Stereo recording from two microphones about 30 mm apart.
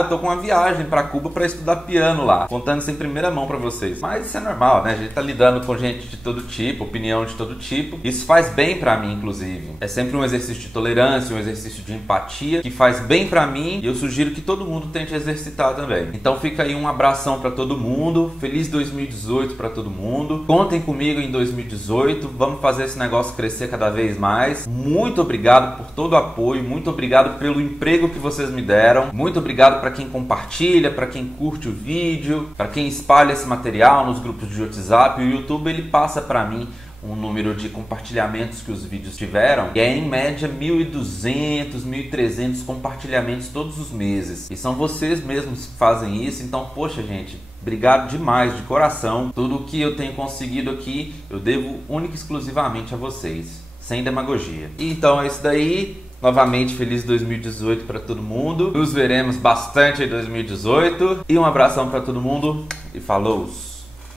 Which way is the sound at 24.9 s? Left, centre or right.
Left.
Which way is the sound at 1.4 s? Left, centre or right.
Left.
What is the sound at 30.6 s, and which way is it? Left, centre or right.
A man's voice, left.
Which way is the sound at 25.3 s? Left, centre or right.
Left.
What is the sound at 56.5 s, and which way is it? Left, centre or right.
A man's voice, left.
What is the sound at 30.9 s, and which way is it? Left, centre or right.
Speech, centre.